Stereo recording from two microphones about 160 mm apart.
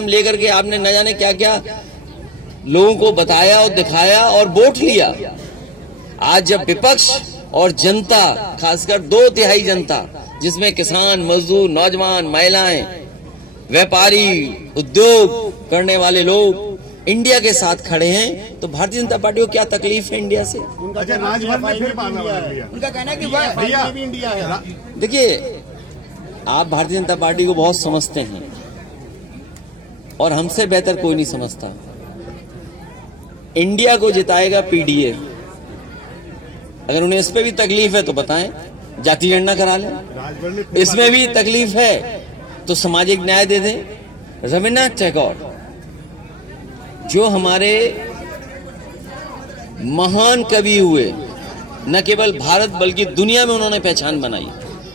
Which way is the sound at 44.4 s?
50° left (ahead or behind).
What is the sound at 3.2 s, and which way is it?
A man's voice, 50° left (ahead or behind).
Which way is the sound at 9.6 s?
65° left (ahead or behind).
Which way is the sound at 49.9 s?
50° left (ahead or behind).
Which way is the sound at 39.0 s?
55° left (ahead or behind).